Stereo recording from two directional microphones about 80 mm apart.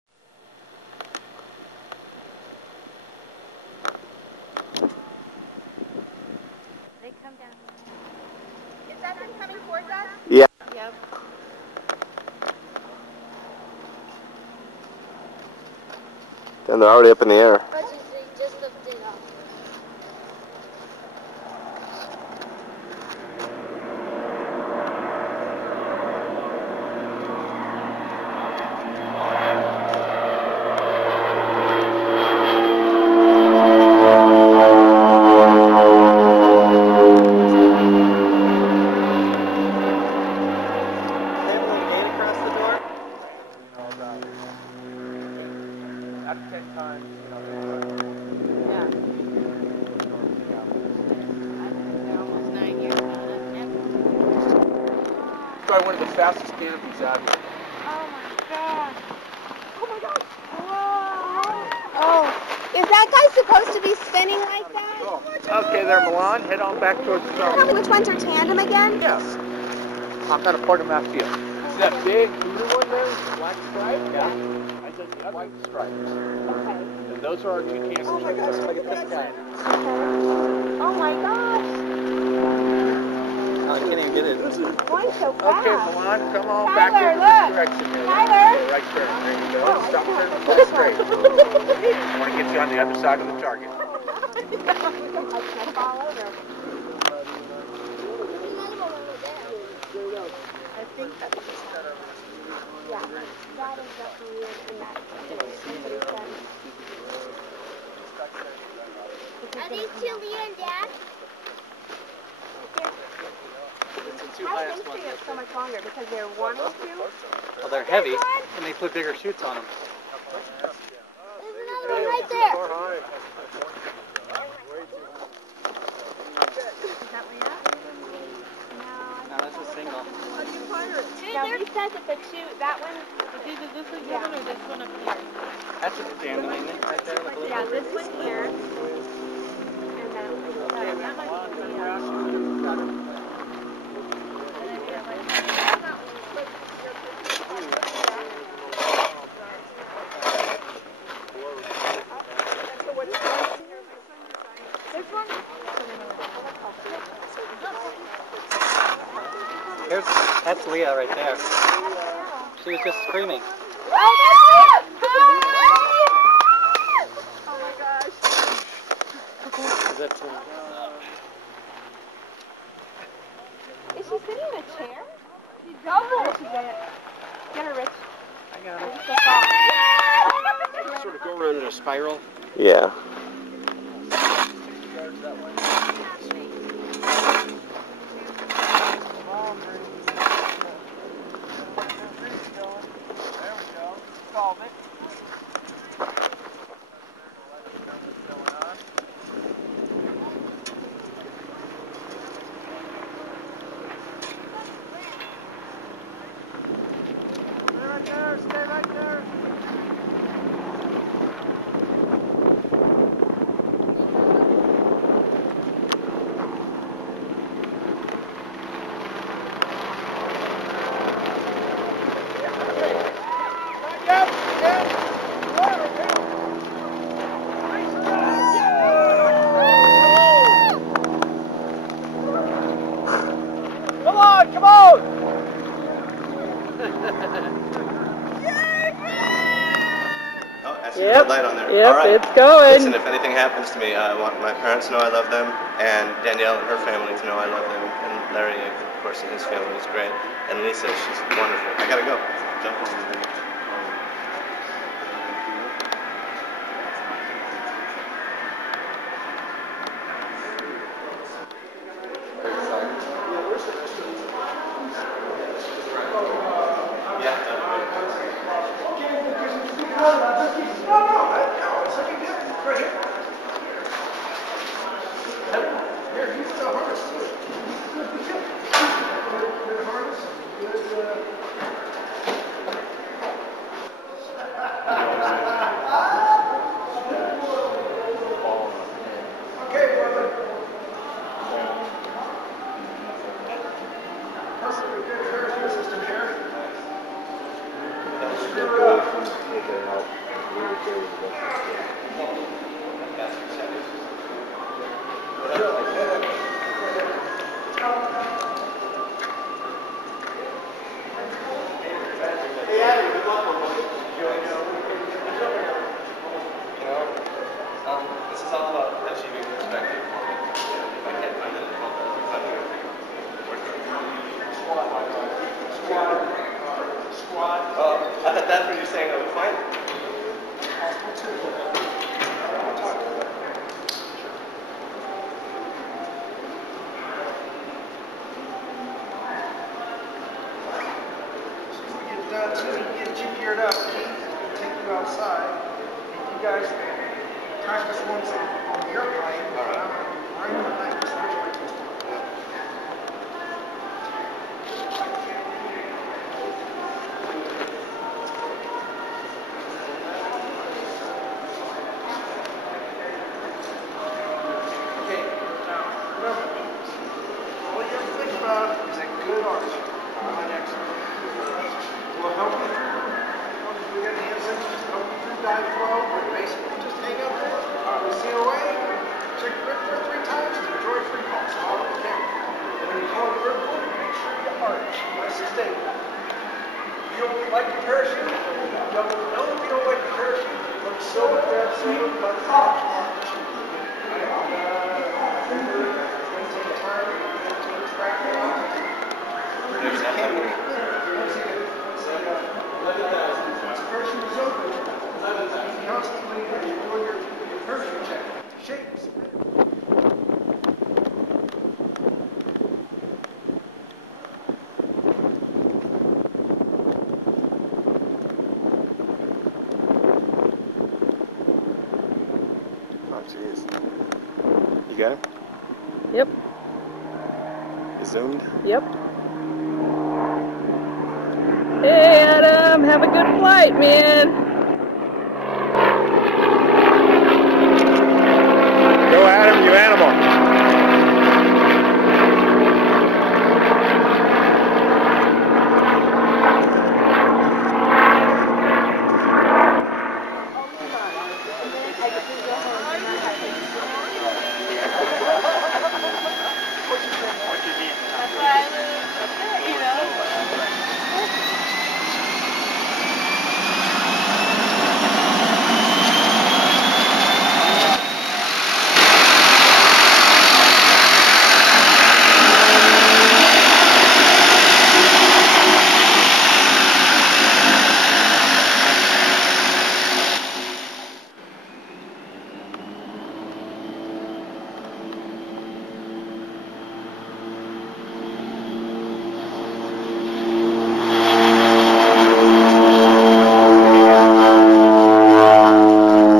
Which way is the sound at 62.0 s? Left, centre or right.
Centre.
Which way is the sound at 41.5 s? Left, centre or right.
Left.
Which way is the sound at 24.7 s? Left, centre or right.
Centre.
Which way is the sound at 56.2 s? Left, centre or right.
Right.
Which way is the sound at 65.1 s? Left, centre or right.
Right.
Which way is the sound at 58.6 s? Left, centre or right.
Centre.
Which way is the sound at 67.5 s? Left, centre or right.
Left.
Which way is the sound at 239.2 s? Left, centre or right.
Centre.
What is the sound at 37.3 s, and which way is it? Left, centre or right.
Music, centre.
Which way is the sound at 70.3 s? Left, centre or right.
Right.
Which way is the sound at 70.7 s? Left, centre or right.
Right.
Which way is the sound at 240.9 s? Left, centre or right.
Left.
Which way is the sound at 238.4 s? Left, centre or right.
Left.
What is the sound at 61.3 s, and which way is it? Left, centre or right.
Rowboat, centre.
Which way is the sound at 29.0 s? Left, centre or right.
Centre.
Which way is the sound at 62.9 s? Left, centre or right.
Left.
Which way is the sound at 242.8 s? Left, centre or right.
Centre.